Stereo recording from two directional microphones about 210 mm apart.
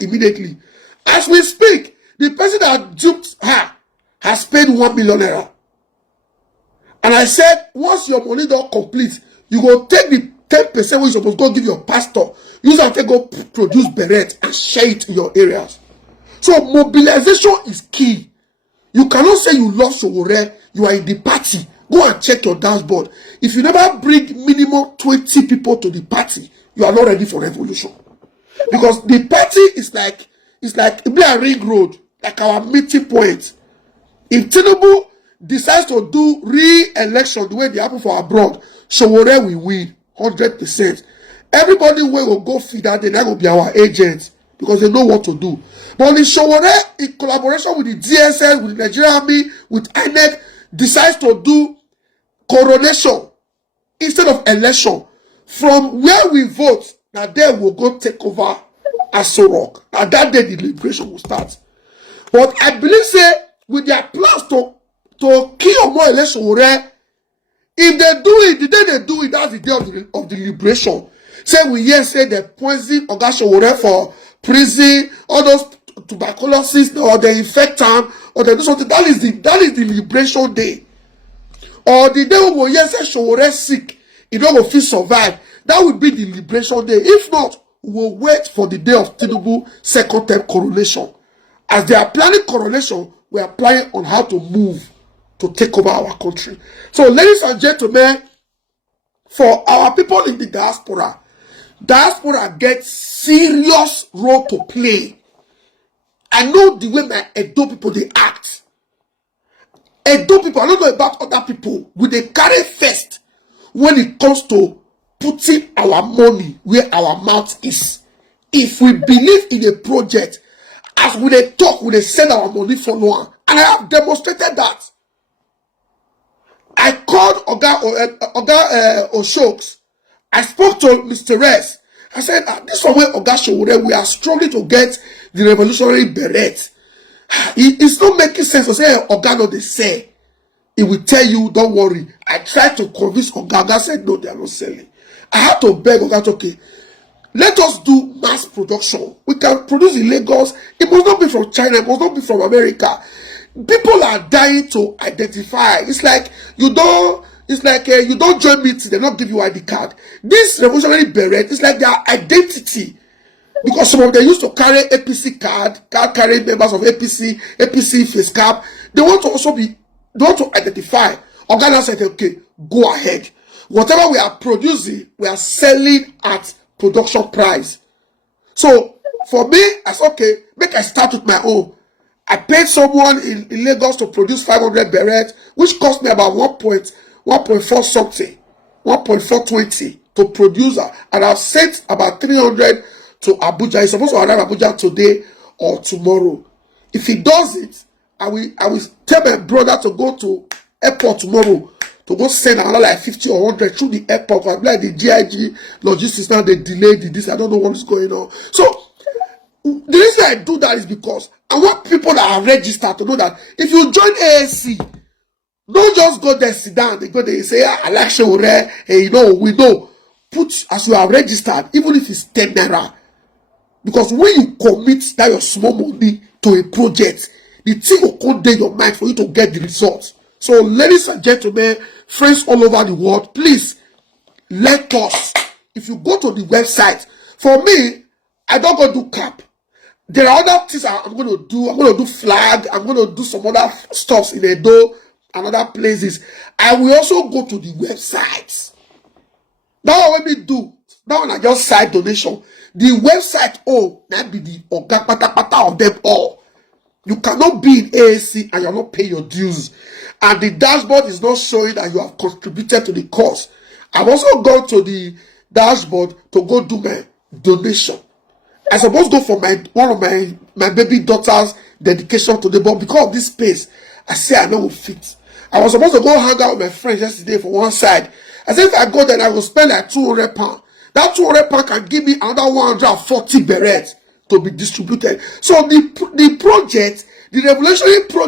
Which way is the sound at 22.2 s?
20° right (ahead or behind).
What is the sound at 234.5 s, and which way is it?
Speech, 20° right (ahead or behind).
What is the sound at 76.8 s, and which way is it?
Speech, 20° right (ahead or behind).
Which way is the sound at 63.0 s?
20° right (ahead or behind).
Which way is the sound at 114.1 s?
20° right (ahead or behind).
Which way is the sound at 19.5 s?
25° right (ahead or behind).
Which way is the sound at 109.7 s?
20° right (ahead or behind).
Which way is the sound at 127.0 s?
20° right (ahead or behind).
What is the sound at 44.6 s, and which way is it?
Music, 20° right (ahead or behind).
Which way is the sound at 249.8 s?
20° right (ahead or behind).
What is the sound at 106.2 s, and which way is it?
Speech, 20° right (ahead or behind).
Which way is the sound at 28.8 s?
20° right (ahead or behind).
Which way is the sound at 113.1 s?
20° right (ahead or behind).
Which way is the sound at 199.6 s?
20° right (ahead or behind).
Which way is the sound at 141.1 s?
20° right (ahead or behind).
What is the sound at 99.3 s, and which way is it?
Speech, 20° right (ahead or behind).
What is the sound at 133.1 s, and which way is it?
Speech, 20° right (ahead or behind).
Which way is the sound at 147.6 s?
20° right (ahead or behind).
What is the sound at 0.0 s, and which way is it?
Speech, 20° right (ahead or behind).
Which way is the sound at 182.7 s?
20° right (ahead or behind).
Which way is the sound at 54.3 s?
20° right (ahead or behind).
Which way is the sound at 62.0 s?
20° right (ahead or behind).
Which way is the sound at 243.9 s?
20° right (ahead or behind).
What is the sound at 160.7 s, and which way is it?
Speech, 20° right (ahead or behind).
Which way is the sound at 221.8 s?
20° right (ahead or behind).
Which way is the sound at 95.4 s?
20° right (ahead or behind).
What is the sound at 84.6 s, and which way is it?
Speech, 20° right (ahead or behind).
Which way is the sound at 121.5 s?
20° right (ahead or behind).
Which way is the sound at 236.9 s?
20° right (ahead or behind).